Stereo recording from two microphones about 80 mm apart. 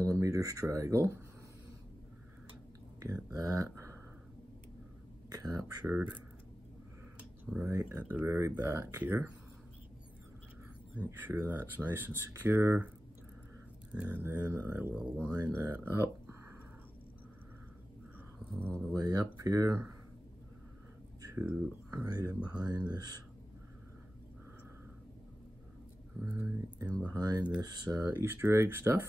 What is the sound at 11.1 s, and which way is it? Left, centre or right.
Speech, right.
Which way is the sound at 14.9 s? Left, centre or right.
Centre.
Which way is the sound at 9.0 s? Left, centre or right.
Right.